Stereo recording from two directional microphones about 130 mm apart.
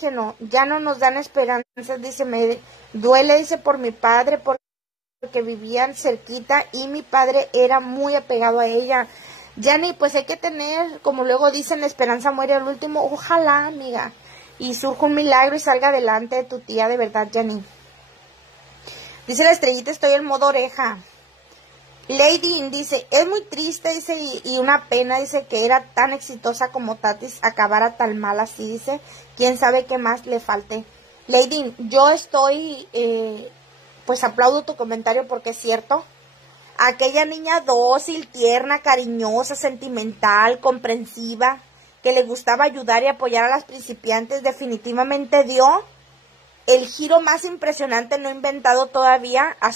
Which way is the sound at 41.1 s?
25° right (ahead or behind).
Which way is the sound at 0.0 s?
25° right (ahead or behind).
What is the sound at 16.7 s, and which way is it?
Speech, 25° right (ahead or behind).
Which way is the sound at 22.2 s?
25° right (ahead or behind).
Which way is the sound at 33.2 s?
30° right (ahead or behind).